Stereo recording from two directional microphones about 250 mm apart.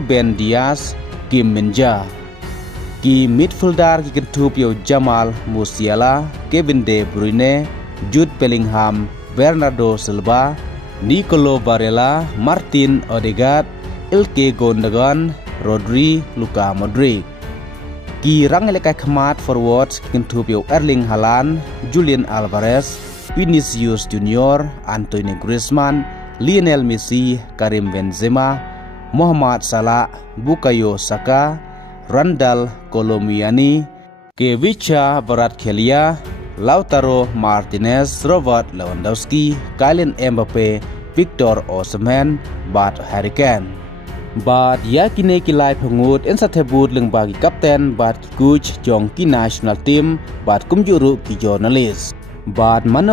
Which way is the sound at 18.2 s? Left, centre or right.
Centre.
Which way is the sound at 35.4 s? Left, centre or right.
Centre.